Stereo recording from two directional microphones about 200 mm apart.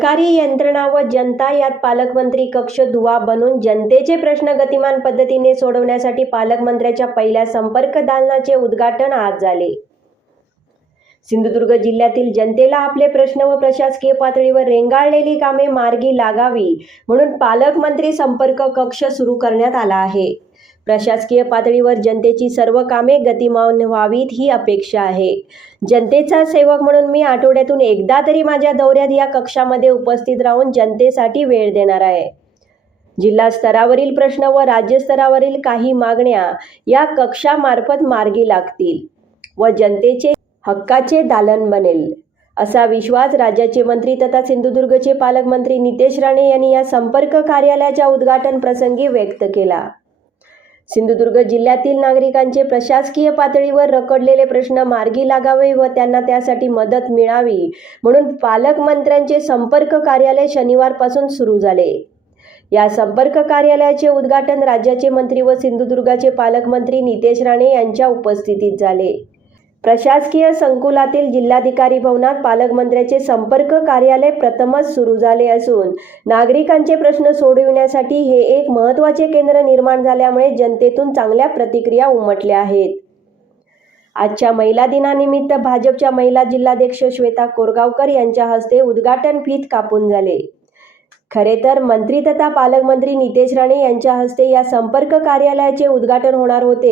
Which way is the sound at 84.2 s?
5° right (ahead or behind).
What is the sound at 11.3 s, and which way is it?
A woman's voice, centre (ahead or behind).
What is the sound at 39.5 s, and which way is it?
A woman's voice, 5° right (ahead or behind).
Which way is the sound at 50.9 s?
5° right (ahead or behind).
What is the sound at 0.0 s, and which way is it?
A woman's voice, centre (ahead or behind).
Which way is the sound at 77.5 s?
10° right (ahead or behind).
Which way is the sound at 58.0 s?
5° right (ahead or behind).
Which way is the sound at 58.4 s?
5° right (ahead or behind).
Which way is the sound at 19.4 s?
Centre (ahead or behind).